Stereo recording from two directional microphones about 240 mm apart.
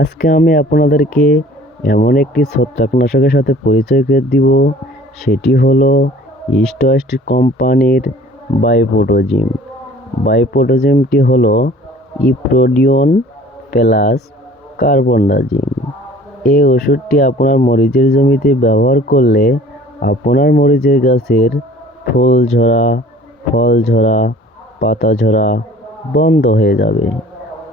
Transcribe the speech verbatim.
আজকে আমি আপনাদেরকে এমন একটি ছত্রাকনাশকের সাথে পরিচয় করে দিব, সেটি হলো ইস্ট ওয়েস্ট কোম্পানির বাইপোটোজিম। বাইপোটোজিমটি হলো ইপ্রোডিওন প্লাস কার্বনডাজিম। এই ওষুধটি আপনার মরিচের জমিতে ব্যবহার করলে আপনার মরিচের গাছের ফুল ঝরা, ফল ঝরা, পাতা ঝরা বন্ধ হয়ে যাবে।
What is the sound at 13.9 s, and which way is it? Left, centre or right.
Speech, left.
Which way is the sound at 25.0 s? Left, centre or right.
Left.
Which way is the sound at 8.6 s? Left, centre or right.
Left.